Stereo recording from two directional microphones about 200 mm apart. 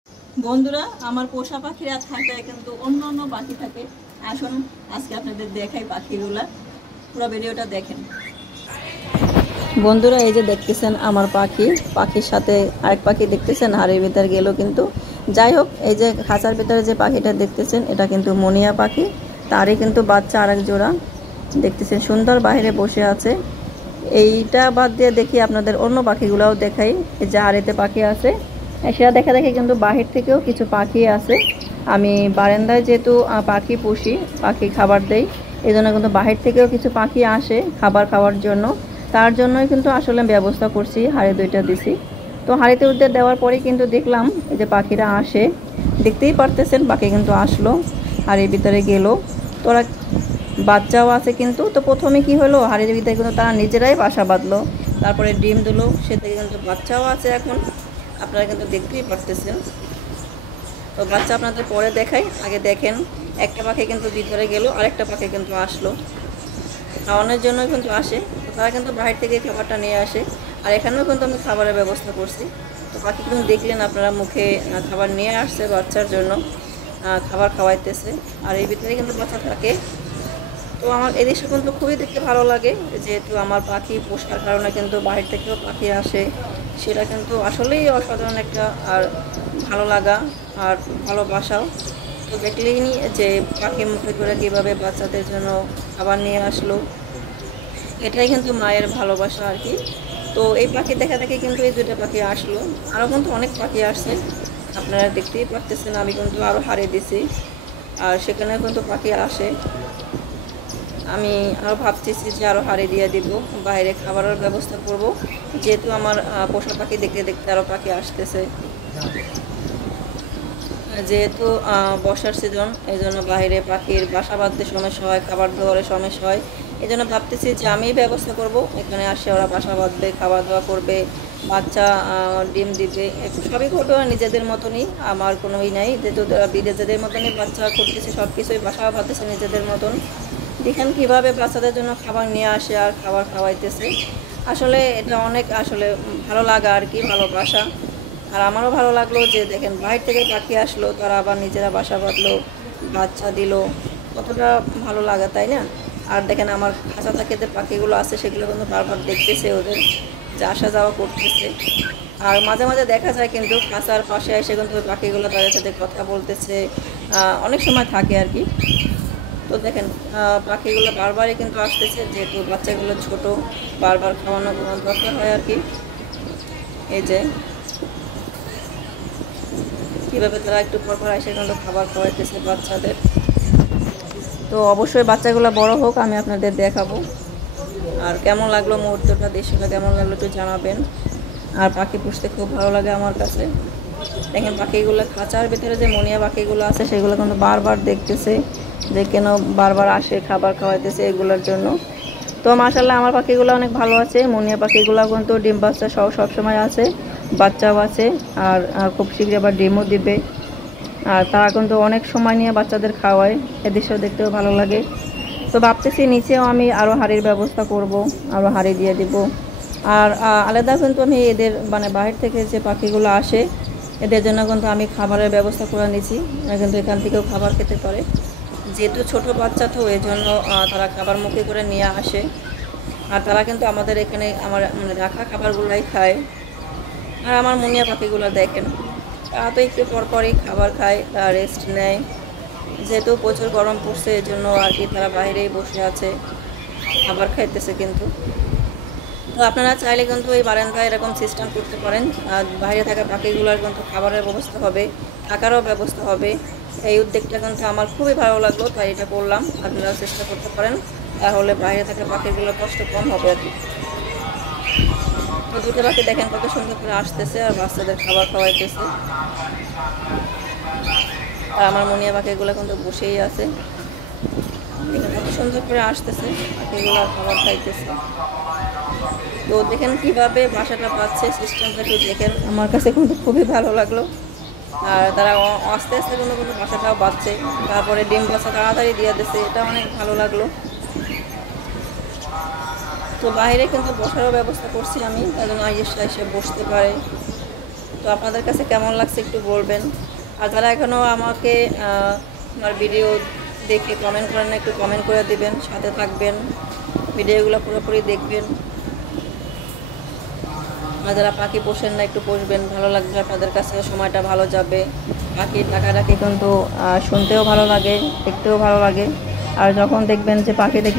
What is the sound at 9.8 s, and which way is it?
A woman's voice, 20° left (ahead or behind).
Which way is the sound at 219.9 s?
5° right (ahead or behind).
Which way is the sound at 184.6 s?
10° left (ahead or behind).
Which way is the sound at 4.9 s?
15° right (ahead or behind).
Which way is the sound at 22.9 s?
10° left (ahead or behind).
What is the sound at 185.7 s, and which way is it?
Speech, 5° right (ahead or behind).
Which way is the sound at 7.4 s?
10° right (ahead or behind).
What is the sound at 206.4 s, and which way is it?
A woman's voice, 5° left (ahead or behind).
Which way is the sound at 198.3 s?
5° left (ahead or behind).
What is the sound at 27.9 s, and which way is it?
A woman's voice, 5° right (ahead or behind).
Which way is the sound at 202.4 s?
Centre (ahead or behind).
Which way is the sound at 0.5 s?
5° right (ahead or behind).